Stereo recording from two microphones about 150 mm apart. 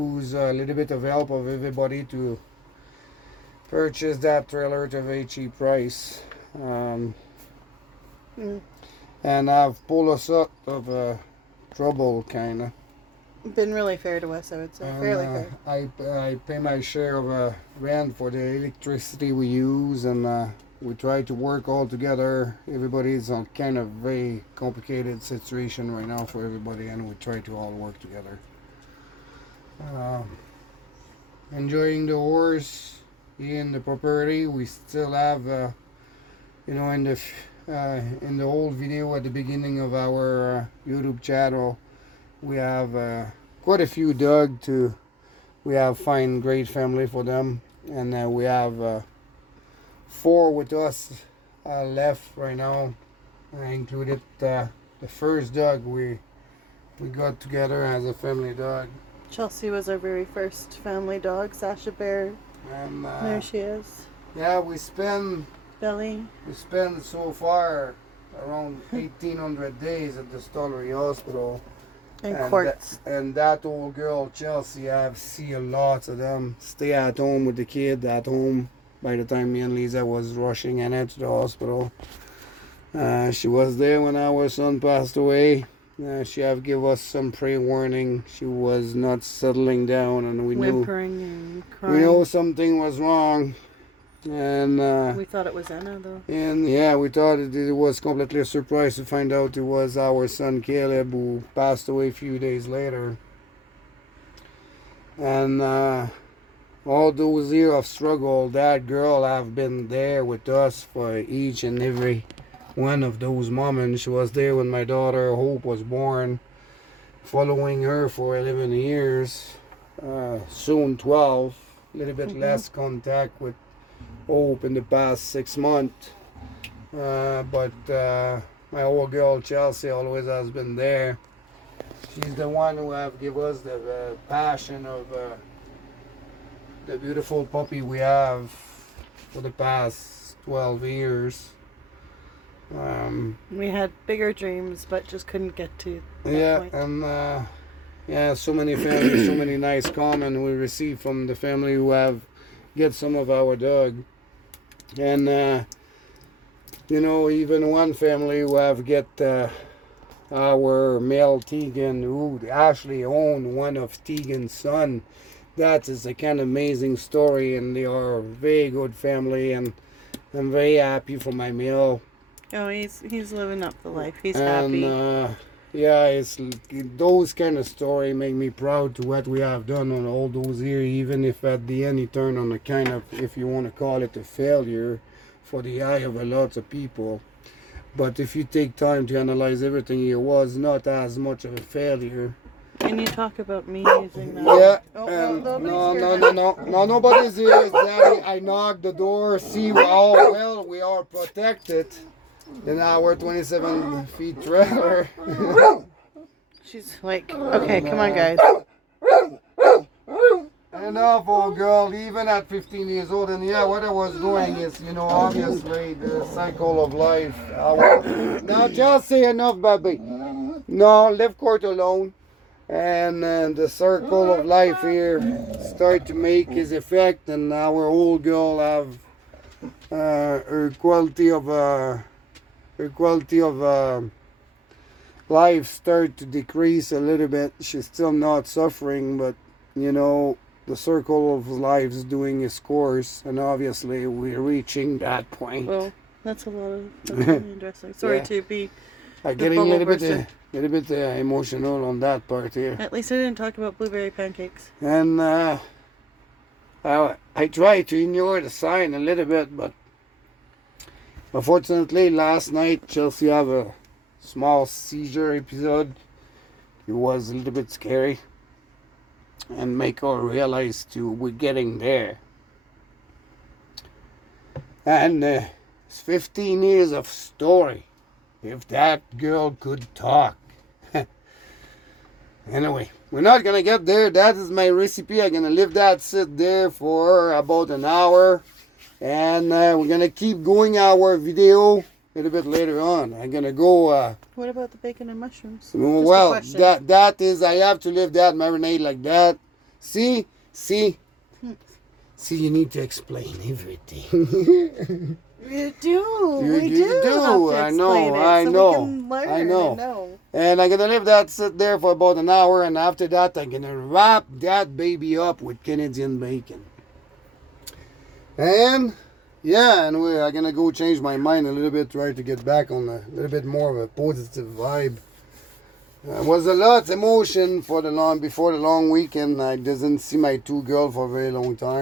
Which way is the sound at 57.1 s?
90° left.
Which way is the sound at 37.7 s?
75° left (ahead or behind).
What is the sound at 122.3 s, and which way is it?
Speech, 60° left (ahead or behind).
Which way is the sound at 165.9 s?
40° left (ahead or behind).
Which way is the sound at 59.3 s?
15° right (ahead or behind).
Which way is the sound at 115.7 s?
45° left (ahead or behind).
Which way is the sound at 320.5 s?
45° left (ahead or behind).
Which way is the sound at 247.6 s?
15° right (ahead or behind).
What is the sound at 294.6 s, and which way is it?
Speech, 20° right (ahead or behind).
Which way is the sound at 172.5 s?
15° right (ahead or behind).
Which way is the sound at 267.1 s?
25° left (ahead or behind).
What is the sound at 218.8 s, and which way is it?
Speech, 50° left (ahead or behind).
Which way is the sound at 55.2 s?
60° left (ahead or behind).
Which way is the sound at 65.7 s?
15° right (ahead or behind).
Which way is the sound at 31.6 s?
65° left (ahead or behind).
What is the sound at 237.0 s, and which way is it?
Speech, 30° left (ahead or behind).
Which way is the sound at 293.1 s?
30° left (ahead or behind).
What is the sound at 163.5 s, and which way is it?
Speech, 45° left (ahead or behind).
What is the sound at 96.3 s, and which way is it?
Speech, 55° left (ahead or behind).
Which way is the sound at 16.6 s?
90° left.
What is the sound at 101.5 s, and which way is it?
Speech, 35° left (ahead or behind).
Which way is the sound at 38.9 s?
90° left.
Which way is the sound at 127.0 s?
55° left (ahead or behind).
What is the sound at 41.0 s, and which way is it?
Speech, 60° left (ahead or behind).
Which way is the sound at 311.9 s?
35° left (ahead or behind).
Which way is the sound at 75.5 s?
85° left.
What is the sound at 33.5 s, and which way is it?
Speech, 90° left.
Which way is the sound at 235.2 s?
10° left (ahead or behind).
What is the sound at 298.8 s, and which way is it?
Speech, 55° left (ahead or behind).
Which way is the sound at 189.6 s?
70° left (ahead or behind).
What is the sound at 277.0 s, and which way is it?
Speech, 50° left (ahead or behind).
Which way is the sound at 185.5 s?
70° left (ahead or behind).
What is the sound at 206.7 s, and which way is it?
Speech, 5° right (ahead or behind).